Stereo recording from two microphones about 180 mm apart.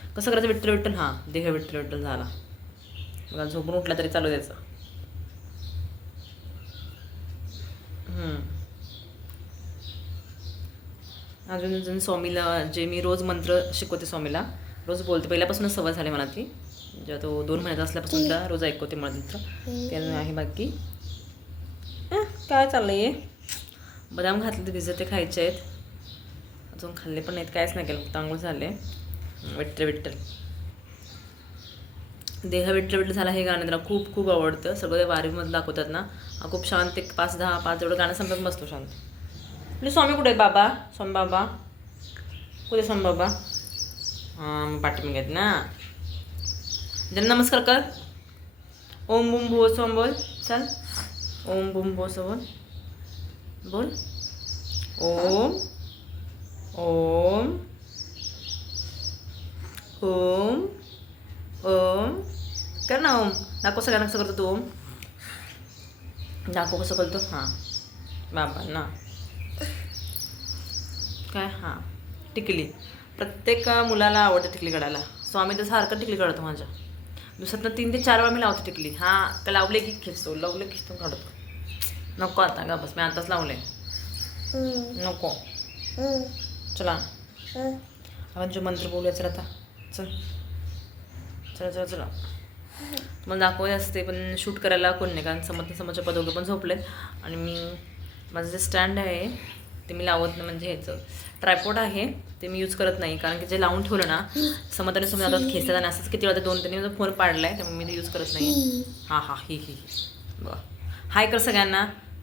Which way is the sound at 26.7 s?
Centre (ahead or behind).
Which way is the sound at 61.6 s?
5° left (ahead or behind).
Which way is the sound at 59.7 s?
5° left (ahead or behind).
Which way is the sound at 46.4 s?
60° right (ahead or behind).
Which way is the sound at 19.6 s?
20° right (ahead or behind).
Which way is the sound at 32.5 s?
Centre (ahead or behind).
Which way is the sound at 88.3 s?
Centre (ahead or behind).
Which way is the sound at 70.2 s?
65° right (ahead or behind).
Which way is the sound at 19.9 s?
Centre (ahead or behind).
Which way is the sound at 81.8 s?
5° left (ahead or behind).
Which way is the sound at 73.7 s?
10° left (ahead or behind).